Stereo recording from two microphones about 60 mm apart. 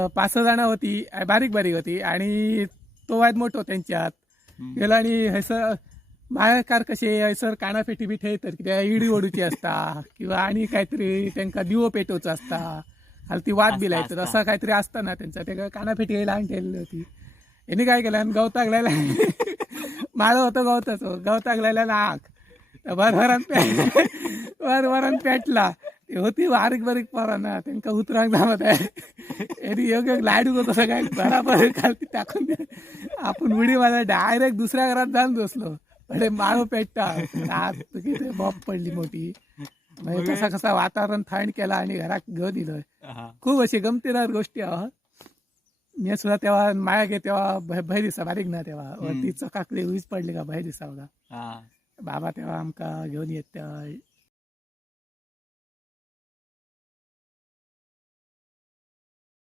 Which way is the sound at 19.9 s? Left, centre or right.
Right.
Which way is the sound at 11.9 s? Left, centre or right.
Right.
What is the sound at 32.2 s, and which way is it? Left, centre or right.
Speech, right.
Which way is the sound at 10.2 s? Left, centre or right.
Right.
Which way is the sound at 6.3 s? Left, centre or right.
Right.